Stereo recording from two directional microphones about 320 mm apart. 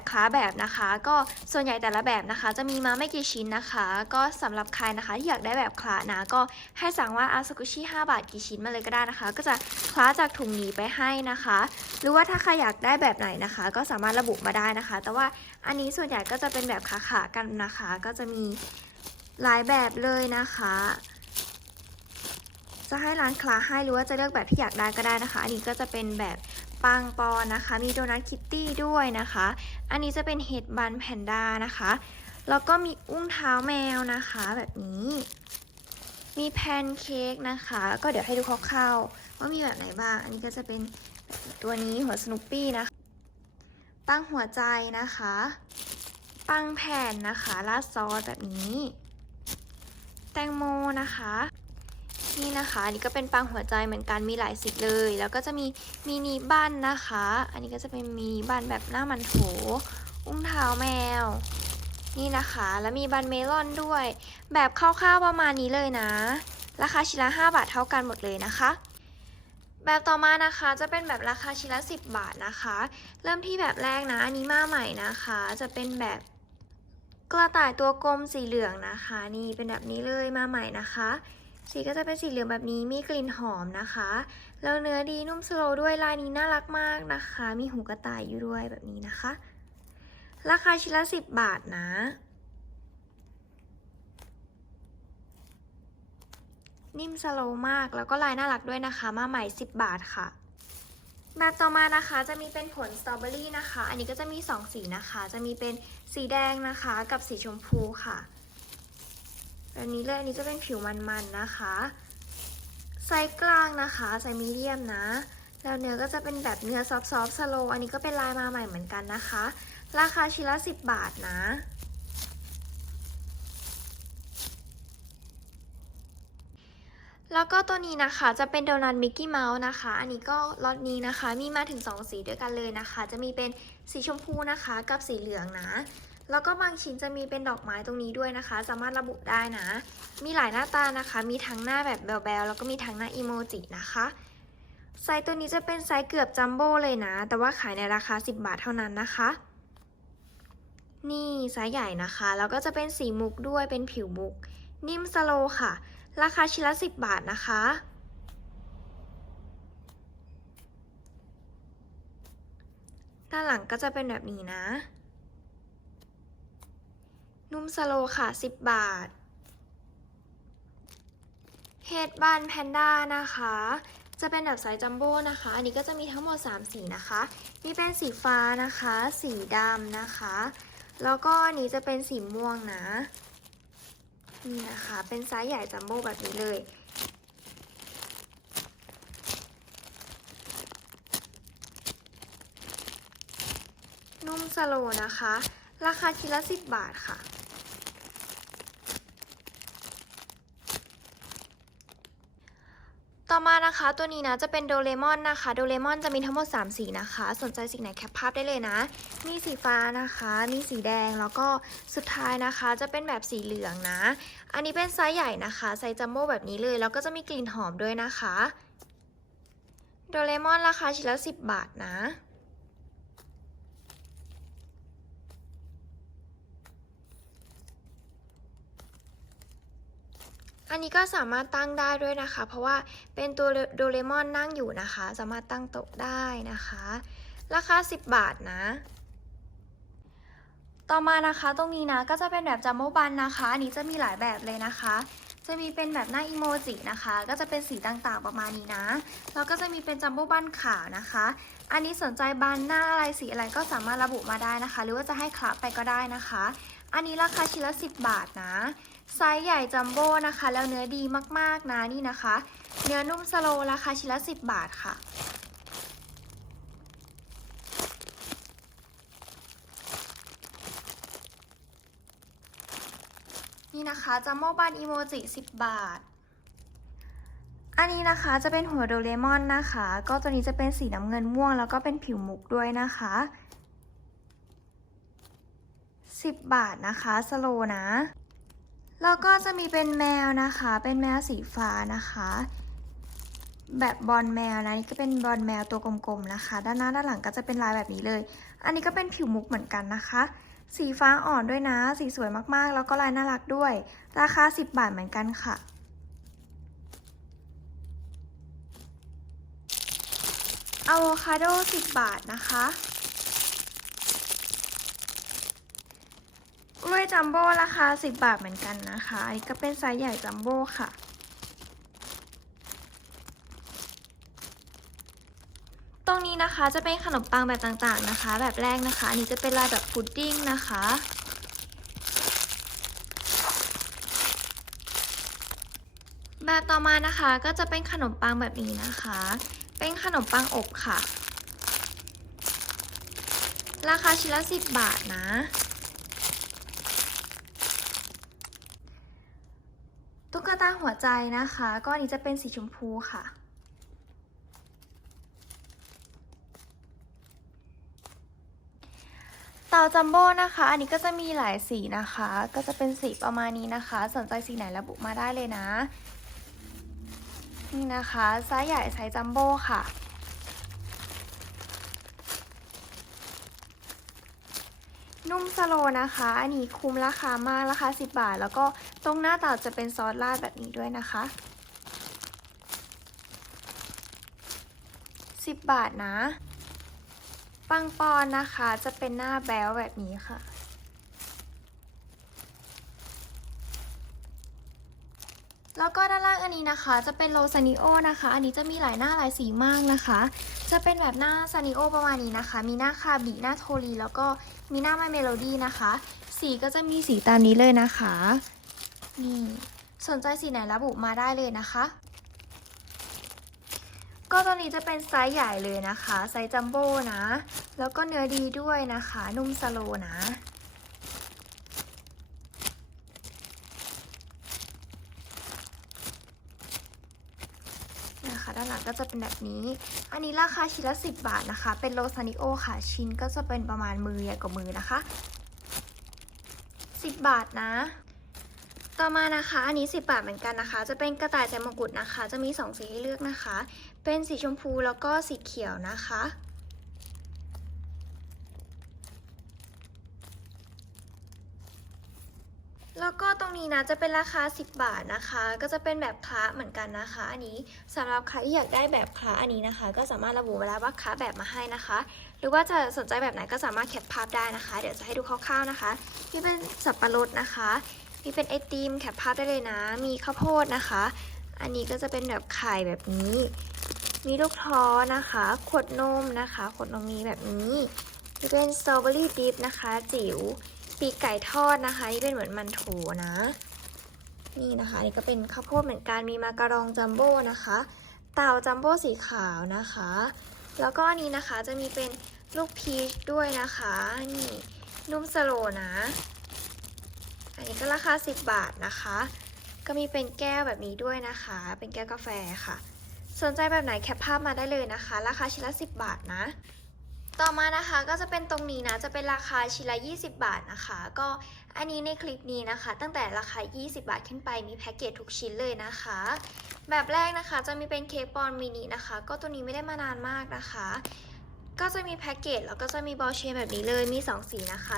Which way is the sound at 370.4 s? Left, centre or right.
Centre.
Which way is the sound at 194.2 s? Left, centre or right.
Centre.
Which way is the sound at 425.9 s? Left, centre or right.
Centre.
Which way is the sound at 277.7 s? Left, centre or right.
Centre.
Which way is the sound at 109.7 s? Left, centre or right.
Centre.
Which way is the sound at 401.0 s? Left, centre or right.
Centre.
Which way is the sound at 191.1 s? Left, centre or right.
Centre.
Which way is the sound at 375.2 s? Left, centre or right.
Centre.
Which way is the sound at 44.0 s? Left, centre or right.
Centre.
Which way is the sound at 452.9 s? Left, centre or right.
Centre.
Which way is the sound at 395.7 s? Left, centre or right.
Centre.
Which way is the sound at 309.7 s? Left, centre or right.
Centre.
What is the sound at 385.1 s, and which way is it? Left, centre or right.
Speech, centre.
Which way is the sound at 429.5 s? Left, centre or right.
Centre.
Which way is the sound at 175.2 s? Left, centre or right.
Centre.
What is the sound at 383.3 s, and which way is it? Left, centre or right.
Crumpling, centre.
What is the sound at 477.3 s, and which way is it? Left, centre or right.
A woman's voice, centre.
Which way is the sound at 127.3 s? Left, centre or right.
Centre.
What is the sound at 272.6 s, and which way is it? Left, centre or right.
Speech, centre.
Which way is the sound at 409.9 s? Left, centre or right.
Centre.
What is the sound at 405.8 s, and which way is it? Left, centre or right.
Speech, centre.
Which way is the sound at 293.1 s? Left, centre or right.
Centre.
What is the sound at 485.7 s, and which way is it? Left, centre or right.
A woman's voice, centre.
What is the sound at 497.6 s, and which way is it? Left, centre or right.
Speech, centre.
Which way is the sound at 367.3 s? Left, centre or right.
Centre.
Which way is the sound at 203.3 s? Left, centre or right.
Centre.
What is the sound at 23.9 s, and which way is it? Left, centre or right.
A woman's voice, centre.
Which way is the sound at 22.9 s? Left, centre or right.
Centre.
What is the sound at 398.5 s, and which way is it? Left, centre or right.
A woman's voice, centre.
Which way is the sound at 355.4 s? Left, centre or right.
Centre.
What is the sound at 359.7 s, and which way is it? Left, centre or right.
A woman's voice, centre.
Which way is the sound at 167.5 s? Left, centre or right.
Centre.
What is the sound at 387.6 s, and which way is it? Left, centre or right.
Speech, centre.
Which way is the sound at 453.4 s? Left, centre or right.
Centre.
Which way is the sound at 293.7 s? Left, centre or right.
Centre.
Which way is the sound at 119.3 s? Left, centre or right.
Centre.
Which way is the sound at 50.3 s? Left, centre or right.
Centre.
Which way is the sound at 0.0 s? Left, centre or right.
Centre.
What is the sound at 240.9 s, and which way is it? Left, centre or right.
A woman's voice, centre.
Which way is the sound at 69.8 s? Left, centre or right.
Centre.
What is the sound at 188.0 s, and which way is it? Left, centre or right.
Crumpling, centre.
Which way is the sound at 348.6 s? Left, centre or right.
Centre.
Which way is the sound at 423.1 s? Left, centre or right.
Centre.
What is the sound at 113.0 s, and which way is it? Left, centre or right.
A woman's voice, centre.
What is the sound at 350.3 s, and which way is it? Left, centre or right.
A woman's voice, centre.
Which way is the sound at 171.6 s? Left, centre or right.
Centre.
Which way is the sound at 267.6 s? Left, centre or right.
Centre.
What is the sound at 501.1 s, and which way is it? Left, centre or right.
A woman's voice, centre.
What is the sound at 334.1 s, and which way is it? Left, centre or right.
Crushing, centre.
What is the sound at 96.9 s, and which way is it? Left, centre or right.
A woman's voice, centre.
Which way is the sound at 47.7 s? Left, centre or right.
Centre.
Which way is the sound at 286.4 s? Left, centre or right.
Centre.